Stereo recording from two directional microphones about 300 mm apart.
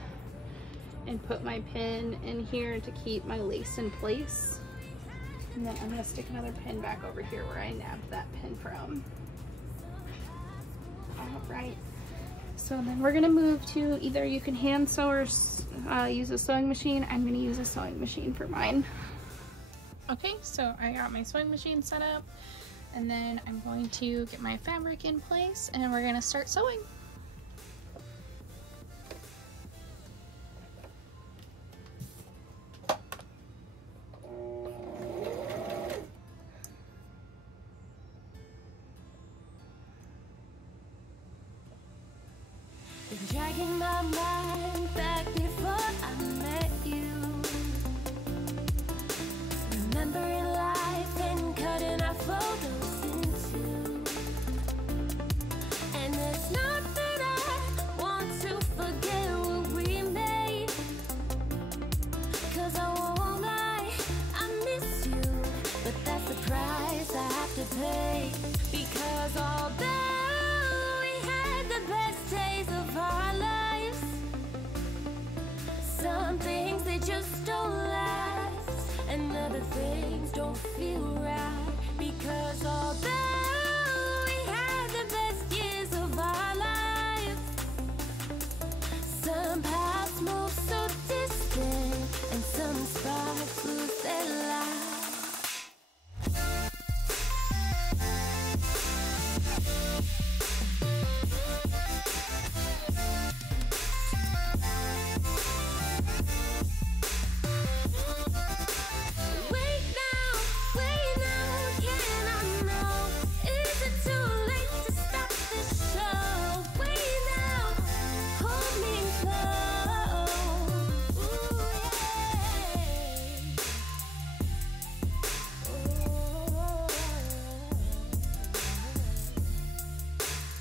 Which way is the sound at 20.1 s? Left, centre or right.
Centre.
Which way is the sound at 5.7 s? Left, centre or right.
Centre.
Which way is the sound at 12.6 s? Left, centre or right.
Centre.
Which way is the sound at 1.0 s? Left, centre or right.
Centre.